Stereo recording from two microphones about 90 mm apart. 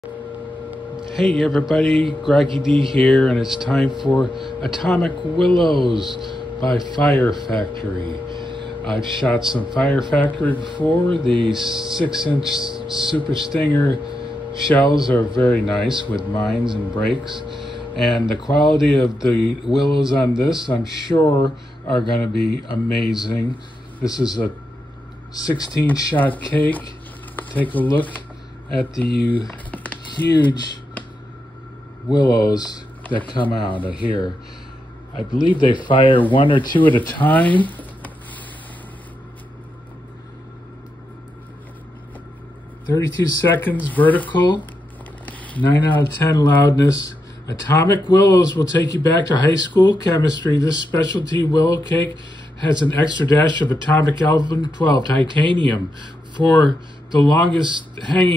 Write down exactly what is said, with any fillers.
Hey everybody, Groggy D here, and it's time for Atomic Willows by Fire Factory. I've shot some Fire Factory before. The six inch Super Stinger shells are very nice with mines and brakes, and the quality of the willows on this, I'm sure, are going to be amazing. This is a sixteen shot cake. Take a look at the huge willows that come out of here. I believe they fire one or two at a time. thirty-two seconds vertical, nine out of ten loudness. Atomic Willows will take you back to high school chemistry. This specialty willow cake has an extra dash of atomic eleven twelve titanium for the longest hanging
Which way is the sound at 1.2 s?
5° left (ahead or behind).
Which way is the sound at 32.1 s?
45° left (ahead or behind).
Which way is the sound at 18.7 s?
70° right (ahead or behind).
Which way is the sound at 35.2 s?
60° left (ahead or behind).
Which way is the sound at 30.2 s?
20° left (ahead or behind).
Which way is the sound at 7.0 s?
15° left (ahead or behind).